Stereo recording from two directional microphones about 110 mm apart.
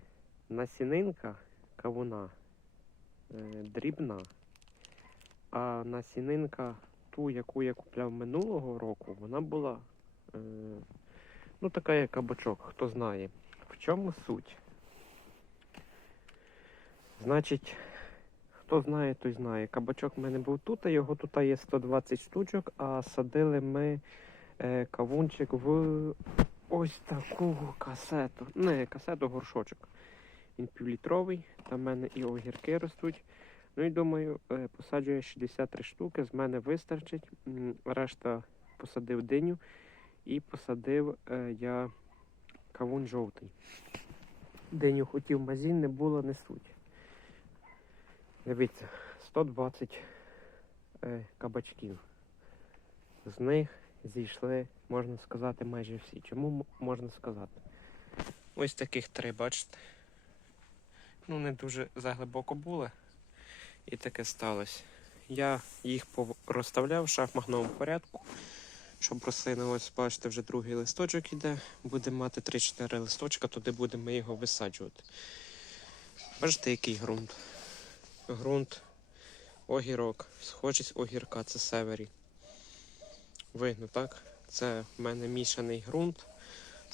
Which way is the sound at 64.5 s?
15° right (ahead or behind).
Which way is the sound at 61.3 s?
Centre (ahead or behind).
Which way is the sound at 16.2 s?
5° right (ahead or behind).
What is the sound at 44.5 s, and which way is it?
Speech, 30° right (ahead or behind).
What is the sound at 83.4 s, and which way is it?
Speech, centre (ahead or behind).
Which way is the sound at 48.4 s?
25° right (ahead or behind).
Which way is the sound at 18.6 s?
20° right (ahead or behind).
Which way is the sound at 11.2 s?
10° right (ahead or behind).